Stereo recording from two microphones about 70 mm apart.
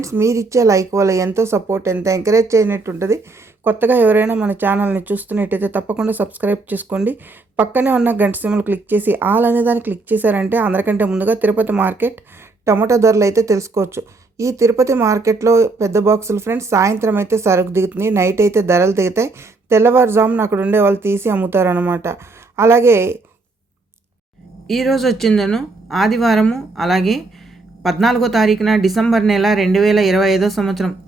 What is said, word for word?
మీరు ఇచ్చే లైక్ వల్ల ఎంతో సపోర్ట్, ఎంత ఎంకరేజ్ చేయనట్టు ఉంటుంది. కొత్తగా ఎవరైనా మన ఛానల్ని చూస్తున్నట్టయితే తప్పకుండా సబ్స్క్రైబ్ చేసుకోండి. పక్కనే ఉన్న గంట సింబల్ క్లిక్ చేసి ఆల్ అనే దాన్ని క్లిక్ చేశారంటే అందరికంటే ముందుగా తిరుపతి మార్కెట్ టమాటా ధరలు అయితే తెలుసుకోవచ్చు. ఈ తిరుపతి మార్కెట్లో పెద్ద బాక్సులు ఫ్రెండ్స్ సాయంత్రం అయితే సరుకు దిగుతుంది, నైట్ అయితే ధరలు దిగుతాయి. తెల్లవారుజామున అక్కడ ఉండే వాళ్ళు తీసి అమ్ముతారనమాట. అలాగే ఈరోజు వచ్చిందను ఆదివారము, అలాగే పద్నాలుగో తారీఖున డిసెంబర్ నెల రెండు వేల ఇరవై ఐదో సంవత్సరం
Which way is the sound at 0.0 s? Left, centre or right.
Right.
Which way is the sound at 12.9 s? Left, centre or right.
Right.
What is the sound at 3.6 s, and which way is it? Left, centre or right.
Speech, right.